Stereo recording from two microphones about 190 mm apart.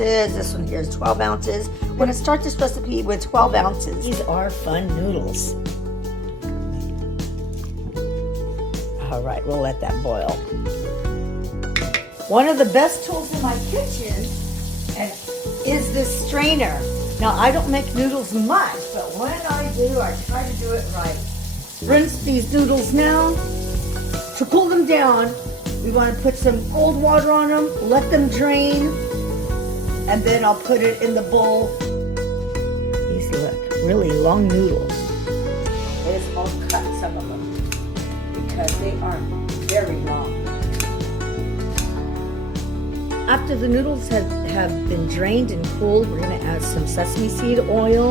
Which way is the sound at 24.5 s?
60° right (ahead or behind).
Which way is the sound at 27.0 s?
60° right (ahead or behind).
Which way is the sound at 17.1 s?
Centre (ahead or behind).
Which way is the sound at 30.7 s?
60° right (ahead or behind).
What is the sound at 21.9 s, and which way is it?
A woman's voice, 65° right (ahead or behind).